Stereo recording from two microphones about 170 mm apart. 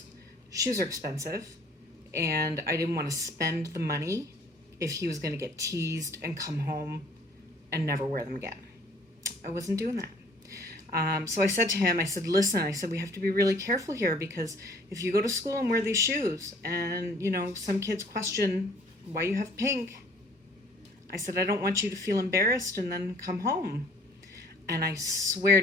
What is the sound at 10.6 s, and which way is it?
Speech, 65° right (ahead or behind).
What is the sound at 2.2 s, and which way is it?
Speech, 20° right (ahead or behind).